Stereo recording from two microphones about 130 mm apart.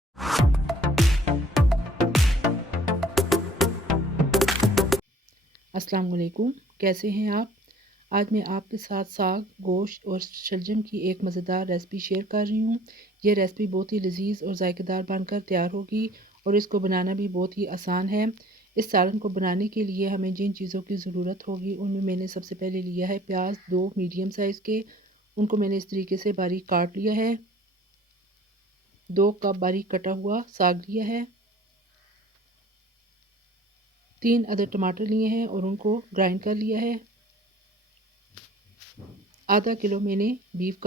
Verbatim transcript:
अस्सलाम वालेकुम, कैसे हैं आप। आज मैं आपके साथ साग, गोश्त और शलजम की एक मज़ेदार रेसिपी शेयर कर रही हूँ। ये रेसिपी बहुत ही लजीज और जायकेदार बनकर तैयार होगी और इसको बनाना भी बहुत ही आसान है। इस सालन को बनाने के लिए हमें जिन चीज़ों की ज़रूरत होगी उनमें मैंने सबसे पहले लिया है प्याज, दो मीडियम साइज़ के, उनको मैंने इस तरीके से बारीक काट लिया है। दो कप बारीक कटा हुआ साग लिया है। तीन अदर टमाटर लिए हैं और उनको ग्राइंड कर लिया है। आधा किलो मैंने बीफ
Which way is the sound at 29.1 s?
90° right.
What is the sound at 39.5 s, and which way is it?
Speech, 90° right.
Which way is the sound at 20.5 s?
90° right.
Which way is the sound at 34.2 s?
90° right.